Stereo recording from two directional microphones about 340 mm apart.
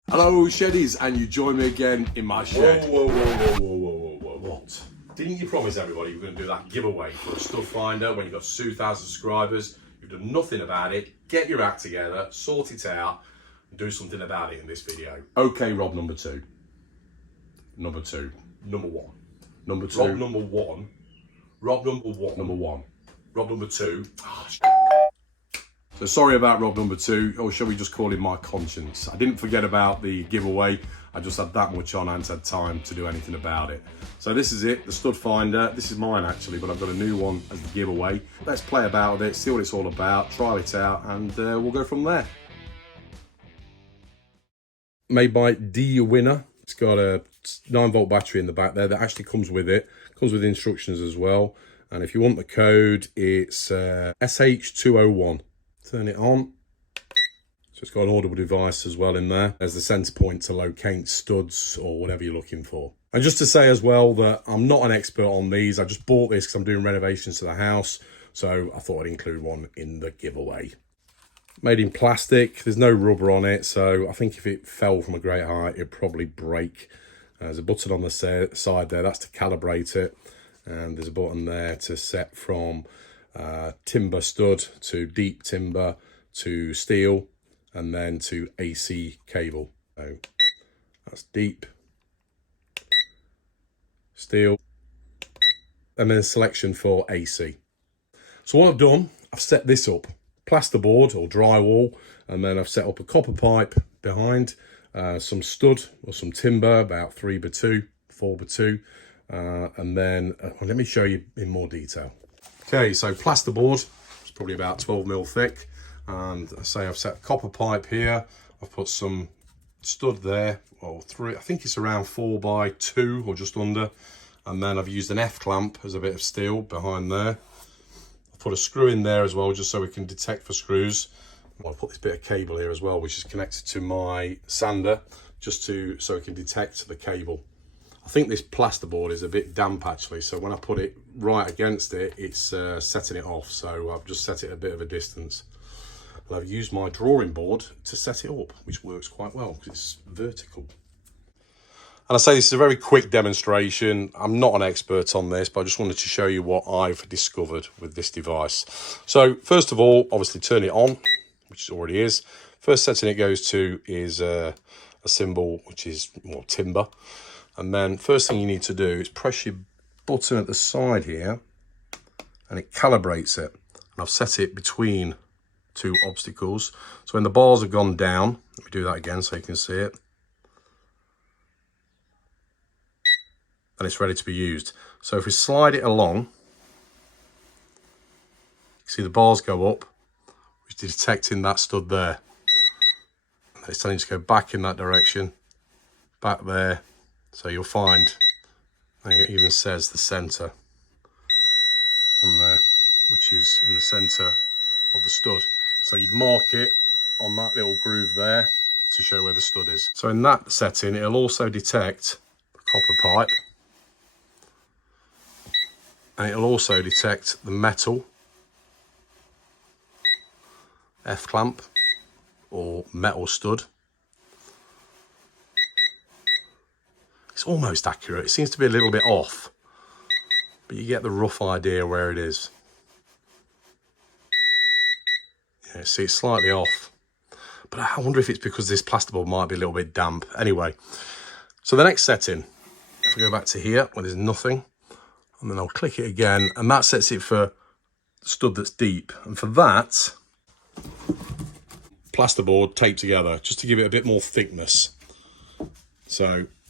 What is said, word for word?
Hello Sheddies, and you join me again in my shed. Whoa, whoa, whoa, whoa, whoa, whoa, whoa, what? Didn't you promise everybody you were going to do that giveaway for a stuff finder when you got two thousand subscribers? You've done nothing about it. Get your act together, sort it out, and do something about it in this video. Okay, Rob number two. Number two. Number one. Number two. Rob number one. Rob number one. Number one. Rob number two. Oh, so sorry about Rob number two, or shall we just call him my conscience? I didn't forget about the giveaway. I just had that much on, I hadn't had time to do anything about it. So this is it, the stud finder. This is mine actually, but I've got a new one as the giveaway. Let's play about with it, see what it's all about, try it out, and uh, we'll go from there. Made by D Winner. It's got a nine volt battery in the back there that actually comes with it. Comes with instructions as well. And if you want the code, it's uh, S H two oh one. Turn it on. So it's got an audible device as well in there. There's the center point to locate studs or whatever you're looking for. And just to say as well that I'm not an expert on these. I just bought this because I'm doing renovations to the house. So I thought I'd include one in the giveaway. Made in plastic. There's no rubber on it. So I think if it fell from a great height, it'd probably break. Uh, there's a button on the side there. That's to calibrate it. And there's a button there to set from uh, timber stud to deep timber to steel and then to A C cable. So that's deep, steel, and then a selection for A C. So what I've done, I've set this up, plasterboard or drywall, and then I've set up a copper pipe behind, uh, some stud or some timber, about three by two, four by two. Uh, and then uh, well, let me show you in more detail. Okay, so plasterboard, it's probably about twelve mil thick. And I say I've set a copper pipe here. I've put some stud there, or three, I think it's around four by two or just under. And then I've used an F clamp as a bit of steel behind there. I've put a screw in there as well, just so we can detect for screws. I'll put this bit of cable here as well, which is connected to my sander, just to so we can detect the cable. I think this plasterboard is a bit damp actually, so when I put it right against it, it's uh, setting it off. So I've just set it a bit of a distance. And I've used my drawing board to set it up, which works quite well because it's vertical. And I say this is a very quick demonstration. I'm not an expert on this, but I just wanted to show you what I've discovered with this device. So first of all, obviously turn it on, which it already is. First setting it goes to is uh, a symbol, which is more timber. And then first thing you need to do is press your button at the side here and it calibrates it. And I've set it between two obstacles. So when the bars have gone down, let me do that again so you can see it. And it's ready to be used. So if we slide it along, you see the bars go up, which is detecting that stud there. And it's telling you to go back in that direction, back there. So you'll find, it even says the centre on there, which is in the centre of the stud. So you'd mark it on that little groove there to show where the stud is. So in that setting, it'll also detect the copper pipe. And it'll also detect the metal F clamp or metal stud. It's almost accurate. It seems to be a little bit off, but you get the rough idea where it is. Yeah, see, it's slightly off, but I wonder if it's because this plasterboard might be a little bit damp. Anyway, so the next setting, if we go back to here where there's nothing, and then I'll click it again, and that sets it for stud that's deep. And for that, plasterboard taped together, just to give it a bit more thickness. So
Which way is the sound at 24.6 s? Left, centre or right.
Centre.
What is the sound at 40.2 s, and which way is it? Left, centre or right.
Speech, centre.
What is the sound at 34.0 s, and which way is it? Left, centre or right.
Speech, centre.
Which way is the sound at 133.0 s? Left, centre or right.
Centre.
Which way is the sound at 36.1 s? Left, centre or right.
Centre.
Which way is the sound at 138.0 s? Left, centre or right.
Centre.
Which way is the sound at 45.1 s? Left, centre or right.
Left.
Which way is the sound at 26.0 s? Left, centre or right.
Centre.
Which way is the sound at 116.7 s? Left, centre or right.
Centre.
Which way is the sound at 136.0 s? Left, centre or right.
Centre.